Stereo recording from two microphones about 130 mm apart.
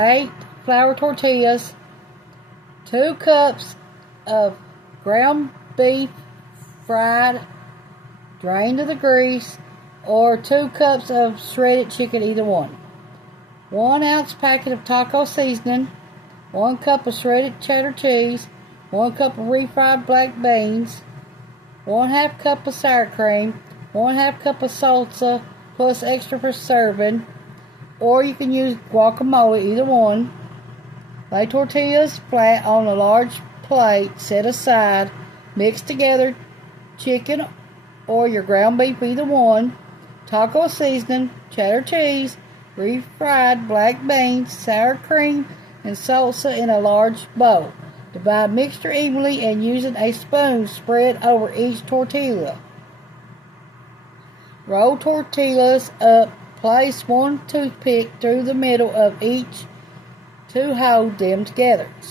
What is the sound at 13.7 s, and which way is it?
Speech, 35° right (ahead or behind).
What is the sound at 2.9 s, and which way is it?
Speech, 35° right (ahead or behind).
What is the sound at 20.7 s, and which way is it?
Speech, 35° right (ahead or behind).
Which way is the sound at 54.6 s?
30° right (ahead or behind).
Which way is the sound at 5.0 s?
35° right (ahead or behind).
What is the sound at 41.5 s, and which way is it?
Speech, 30° right (ahead or behind).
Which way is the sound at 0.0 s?
40° right (ahead or behind).